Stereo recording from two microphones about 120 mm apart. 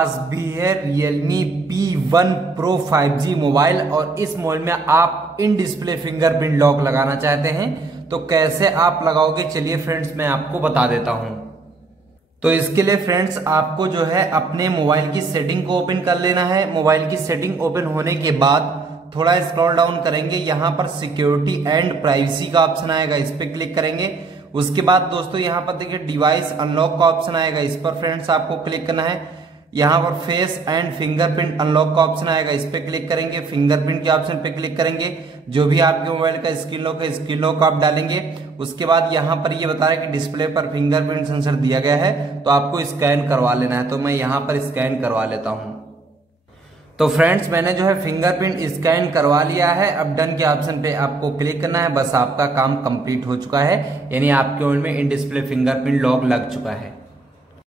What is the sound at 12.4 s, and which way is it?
A man's voice, 20° right (ahead or behind).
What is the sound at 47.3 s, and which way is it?
Speech, 20° right (ahead or behind).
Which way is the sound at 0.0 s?
25° right (ahead or behind).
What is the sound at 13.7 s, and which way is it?
A man's voice, 35° right (ahead or behind).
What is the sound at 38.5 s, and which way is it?
A man's voice, 40° right (ahead or behind).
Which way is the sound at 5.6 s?
35° right (ahead or behind).